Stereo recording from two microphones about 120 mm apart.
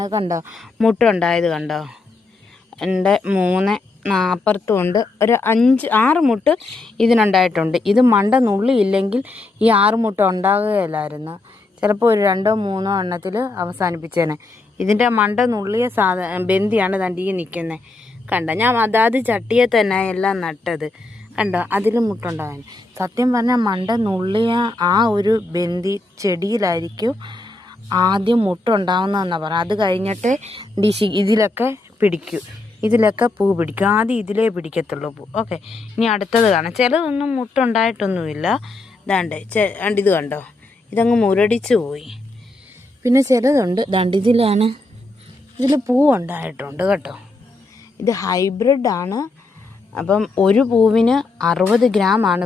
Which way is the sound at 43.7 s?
40° right (ahead or behind).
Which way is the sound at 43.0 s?
25° right (ahead or behind).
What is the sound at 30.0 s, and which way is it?
Speech, 80° right.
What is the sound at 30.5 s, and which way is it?
A woman's voice, 50° right (ahead or behind).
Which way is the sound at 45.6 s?
25° right (ahead or behind).